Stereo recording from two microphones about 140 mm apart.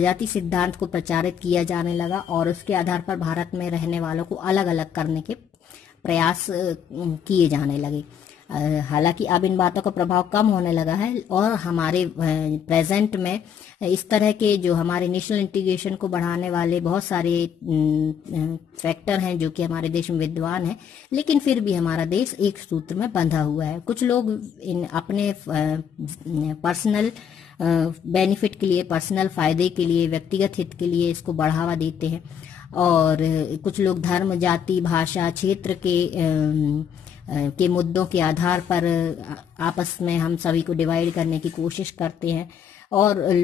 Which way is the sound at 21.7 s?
10° left (ahead or behind).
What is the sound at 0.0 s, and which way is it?
Speech, 10° left (ahead or behind).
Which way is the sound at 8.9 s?
20° left (ahead or behind).